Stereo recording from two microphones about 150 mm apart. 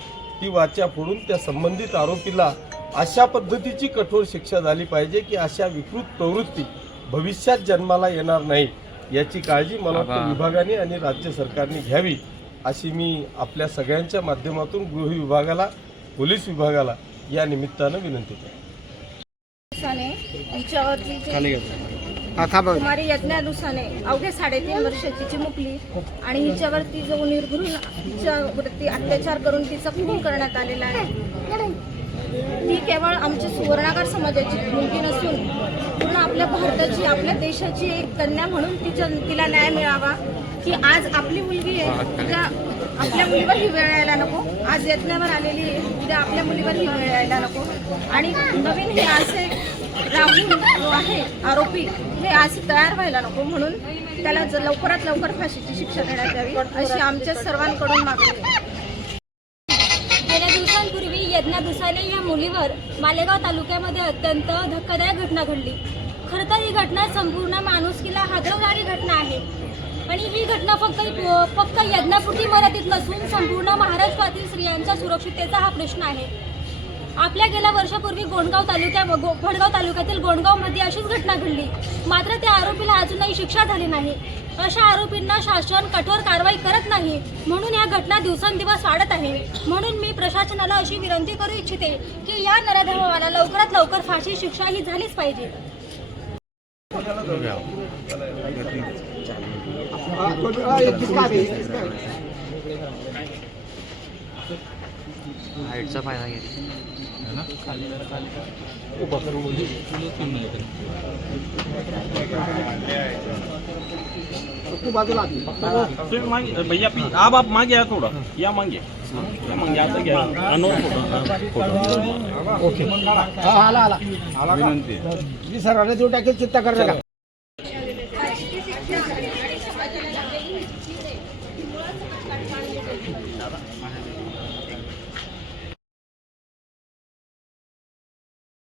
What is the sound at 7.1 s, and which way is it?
A man's voice, 20° right (ahead or behind).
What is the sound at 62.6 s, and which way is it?
A woman's voice, 35° right (ahead or behind).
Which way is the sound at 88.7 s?
45° right (ahead or behind).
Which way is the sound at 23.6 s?
10° right (ahead or behind).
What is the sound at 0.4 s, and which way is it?
A man's voice, 25° right (ahead or behind).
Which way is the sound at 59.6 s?
30° right (ahead or behind).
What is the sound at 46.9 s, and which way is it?
Speech, 15° right (ahead or behind).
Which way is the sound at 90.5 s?
50° right (ahead or behind).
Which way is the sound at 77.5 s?
40° right (ahead or behind).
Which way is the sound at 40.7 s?
10° right (ahead or behind).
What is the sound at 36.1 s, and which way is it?
Speech, 35° right (ahead or behind).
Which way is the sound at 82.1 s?
45° right (ahead or behind).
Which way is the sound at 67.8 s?
50° right (ahead or behind).